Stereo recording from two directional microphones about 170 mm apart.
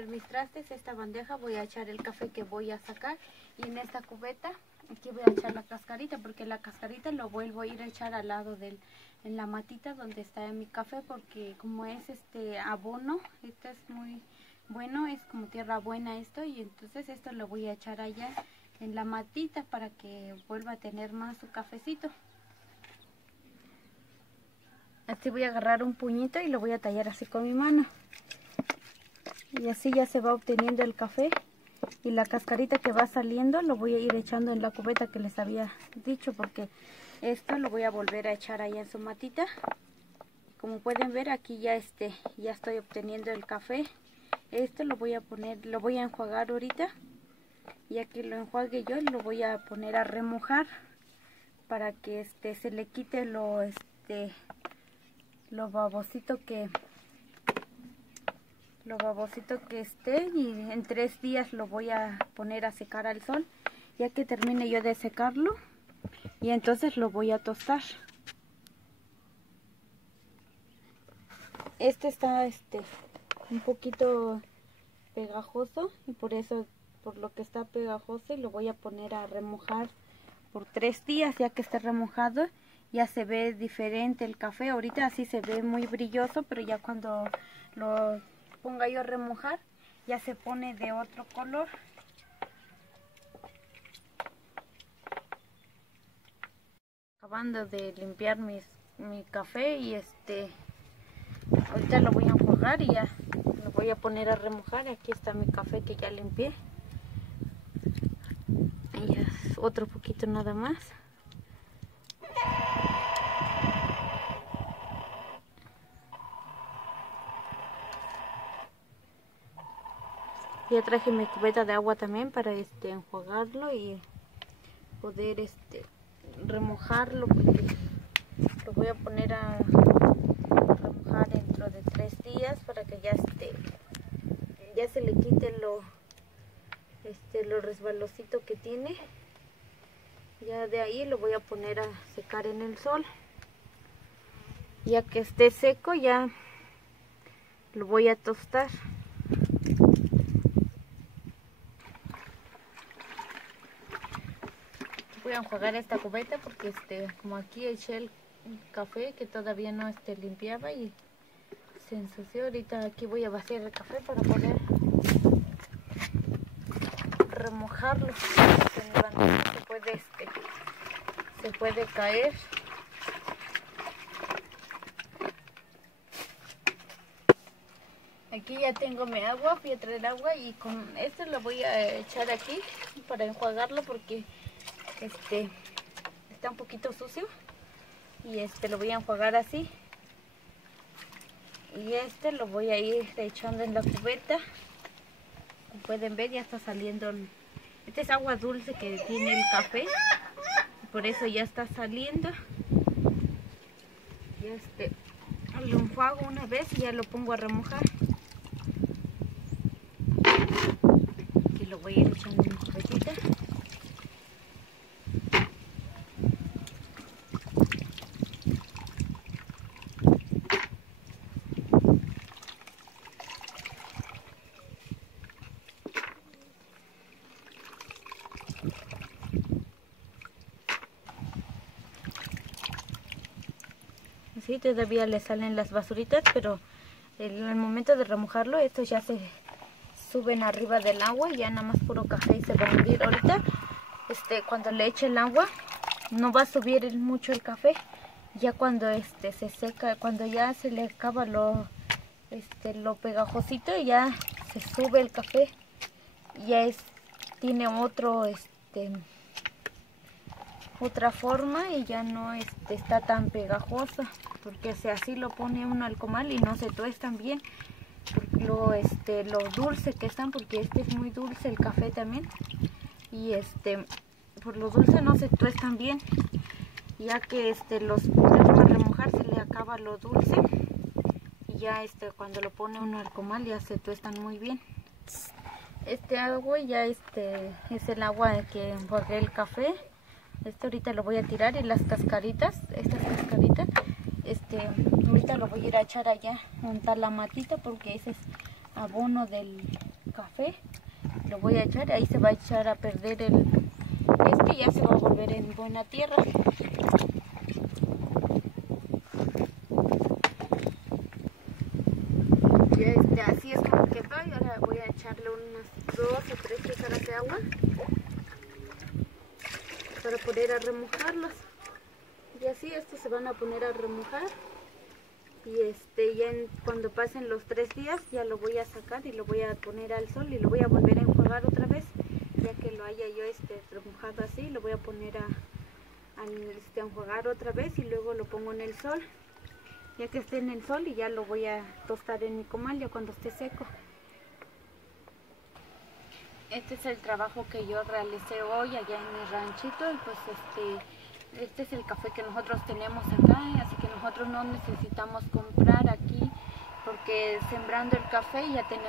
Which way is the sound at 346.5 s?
Centre (ahead or behind).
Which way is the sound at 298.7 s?
30° right (ahead or behind).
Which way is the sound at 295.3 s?
30° right (ahead or behind).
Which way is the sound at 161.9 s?
Centre (ahead or behind).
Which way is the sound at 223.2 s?
5° left (ahead or behind).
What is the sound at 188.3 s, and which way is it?
Speech, 10° left (ahead or behind).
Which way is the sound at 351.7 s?
Centre (ahead or behind).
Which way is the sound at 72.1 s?
20° right (ahead or behind).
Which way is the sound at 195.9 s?
5° left (ahead or behind).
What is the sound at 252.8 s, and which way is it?
Speech, 20° right (ahead or behind).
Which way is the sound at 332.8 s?
Centre (ahead or behind).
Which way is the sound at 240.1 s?
20° left (ahead or behind).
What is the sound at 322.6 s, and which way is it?
Speech, centre (ahead or behind).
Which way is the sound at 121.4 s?
Centre (ahead or behind).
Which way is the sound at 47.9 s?
5° left (ahead or behind).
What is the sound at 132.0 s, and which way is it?
Speech, centre (ahead or behind).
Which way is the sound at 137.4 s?
5° left (ahead or behind).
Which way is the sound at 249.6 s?
15° right (ahead or behind).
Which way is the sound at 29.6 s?
25° left (ahead or behind).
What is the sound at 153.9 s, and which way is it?
Boat, 10° right (ahead or behind).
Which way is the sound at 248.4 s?
5° right (ahead or behind).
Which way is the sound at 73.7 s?
30° right (ahead or behind).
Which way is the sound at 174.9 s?
10° right (ahead or behind).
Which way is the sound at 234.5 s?
Centre (ahead or behind).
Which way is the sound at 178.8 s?
15° right (ahead or behind).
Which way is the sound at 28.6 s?
5° left (ahead or behind).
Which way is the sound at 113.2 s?
35° left (ahead or behind).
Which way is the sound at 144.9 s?
25° left (ahead or behind).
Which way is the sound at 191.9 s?
5° left (ahead or behind).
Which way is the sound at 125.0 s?
35° right (ahead or behind).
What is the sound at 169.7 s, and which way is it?
Boiling, 10° right (ahead or behind).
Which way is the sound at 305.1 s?
35° left (ahead or behind).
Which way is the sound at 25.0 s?
5° right (ahead or behind).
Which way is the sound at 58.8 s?
Centre (ahead or behind).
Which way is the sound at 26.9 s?
15° left (ahead or behind).